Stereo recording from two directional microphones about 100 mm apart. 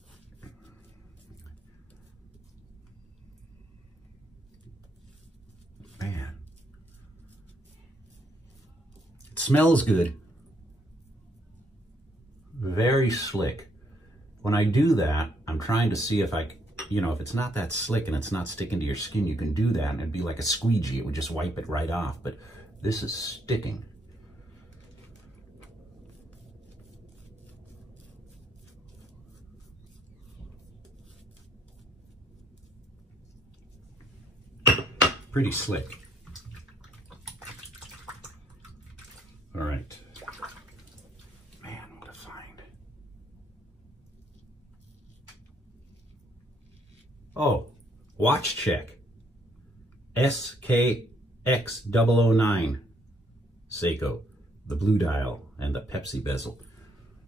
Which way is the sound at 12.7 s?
35° left (ahead or behind).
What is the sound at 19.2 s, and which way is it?
Speech, 35° left (ahead or behind).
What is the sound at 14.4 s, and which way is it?
Speech, 35° left (ahead or behind).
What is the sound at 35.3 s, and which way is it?
Speech, 25° left (ahead or behind).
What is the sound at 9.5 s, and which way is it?
Speech, 15° left (ahead or behind).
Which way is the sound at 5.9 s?
30° left (ahead or behind).